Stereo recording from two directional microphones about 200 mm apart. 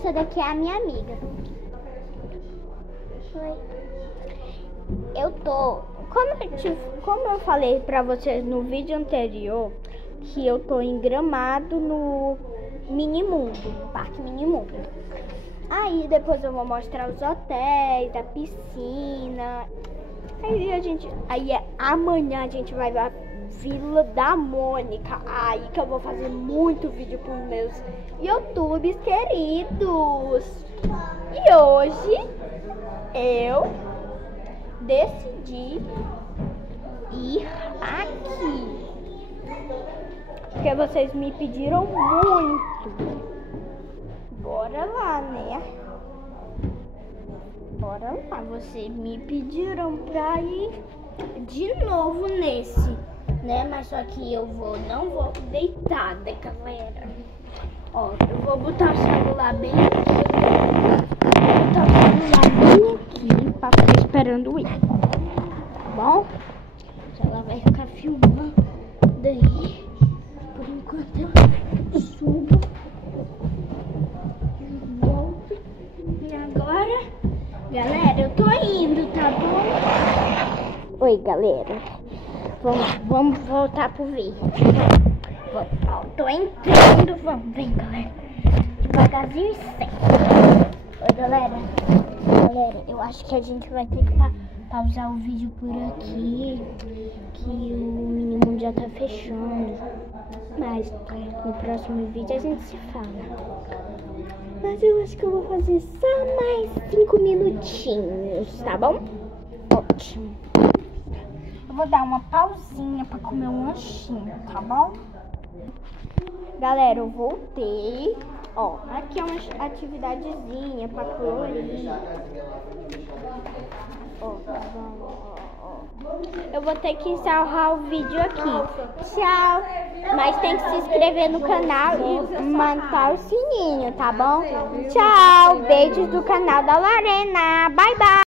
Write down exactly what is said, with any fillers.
Essa daqui é a minha amiga. Oi. Eu tô... Como eu, te, como eu falei pra vocês no vídeo anterior, que eu tô em Gramado no Minimundo, no Parque Minimundo. Aí depois eu vou mostrar os hotéis, a piscina. Aí a gente... Aí amanhã a gente vai pra Vila da Mônica. Aí que eu vou fazer muito vídeo pros meus YouTubers queridos. E hoje eu decidi ir aqui porque vocês me pediram muito. Bora lá, né? Bora lá. Vocês me pediram pra ir de novo nesse, né? Mas só que eu vou, não vou deitada, galera. Ó, eu vou botar o celular bem aqui. Vou botar o celular bem aqui pra ficar esperando ir. Tá bom? Ela vai ficar filmando daí. Por enquanto eu subo. Volto. E agora, galera, eu tô indo, tá bom? Oi, galera. Vamos, vamos voltar pro vídeo. Ó, tô entrando. Vamos, vem, galera. Devagarzinho e sempre. Oi, galera. Galera, eu acho que a gente vai ter que pa pausar o vídeo por aqui, que o Minimundo já tá fechando. Mas no próximo vídeo a gente se fala. Mas eu acho que eu vou fazer só mais cinco minutinhos, tá bom? Ótimo. Eu vou dar uma pausinha pra comer um lanchinho, tá bom? Galera, eu voltei. Ó, aqui é uma atividadezinha pra colorir. Ó, tá bom, ó, ó. Eu vou ter que encerrar o vídeo aqui. Tchau. Mas tem que se inscrever no canal e mandar o sininho, tá bom? Tchau. Beijos do canal da Lorena. Bye, bye.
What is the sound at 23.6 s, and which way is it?
A woman's voice, 10° right (ahead or behind).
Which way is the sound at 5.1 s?
10° right (ahead or behind).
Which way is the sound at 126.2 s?
Centre (ahead or behind).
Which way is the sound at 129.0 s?
10° right (ahead or behind).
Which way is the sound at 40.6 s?
5° right (ahead or behind).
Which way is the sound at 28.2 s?
Centre (ahead or behind).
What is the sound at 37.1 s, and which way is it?
A child's voice, 5° left (ahead or behind).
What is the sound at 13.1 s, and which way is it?
A woman's voice, 15° right (ahead or behind).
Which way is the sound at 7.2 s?
15° right (ahead or behind).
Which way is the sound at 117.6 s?
20° left (ahead or behind).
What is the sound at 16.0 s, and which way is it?
A woman's voice, 15° right (ahead or behind).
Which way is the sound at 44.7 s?
10° right (ahead or behind).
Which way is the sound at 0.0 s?
15° left (ahead or behind).